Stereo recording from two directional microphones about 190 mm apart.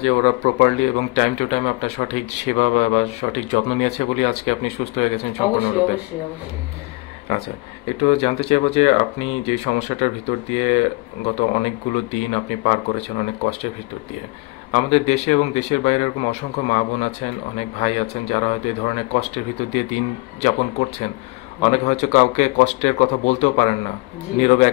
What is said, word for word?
যে ওরা প্রপারলি এবং টাইম টু টাইম আপনার সঠিক সেবা বা সঠিক যত্ন নিয়েছে বলে আজকে আপনি সুস্থ হয়ে গেছেন সম্পূর্ণরূপে? আচ্ছা, একটু জানতে চাইবো যে আপনি যে সমস্যাটার ভিতর দিয়ে গত অনেকগুলো দিন আপনি পার করেছেন, অনেক কষ্টের ভিতর দিয়ে, আমাদের দেশে এবং দেশের বাইরে এরকম অসংখ্য মা বোন আছেন, অনেক ভাই আছেন যারা হয়তো এই ধরনের কষ্টের ভিতর দিয়ে দিন যাপন করছেন। অনেকে হয়তো কাউকে কষ্টের কথা বলতেও পারেন না, নীরবে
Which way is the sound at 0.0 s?
35° left (ahead or behind).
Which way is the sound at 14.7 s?
35° left (ahead or behind).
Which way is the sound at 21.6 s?
35° left (ahead or behind).